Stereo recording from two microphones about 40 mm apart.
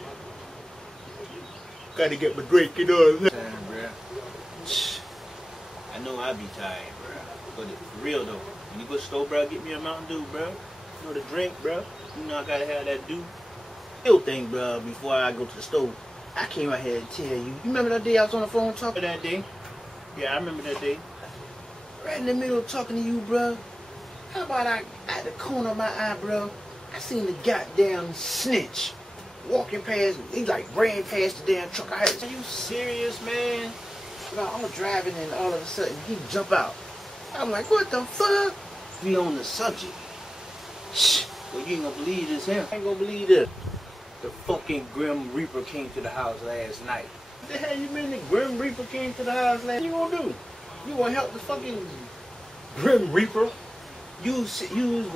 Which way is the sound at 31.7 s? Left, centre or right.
Centre.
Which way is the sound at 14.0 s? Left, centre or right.
Centre.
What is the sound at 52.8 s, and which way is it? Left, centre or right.
Speech, centre.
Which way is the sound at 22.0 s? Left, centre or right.
Centre.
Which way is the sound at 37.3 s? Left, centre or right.
Centre.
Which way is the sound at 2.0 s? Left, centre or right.
Centre.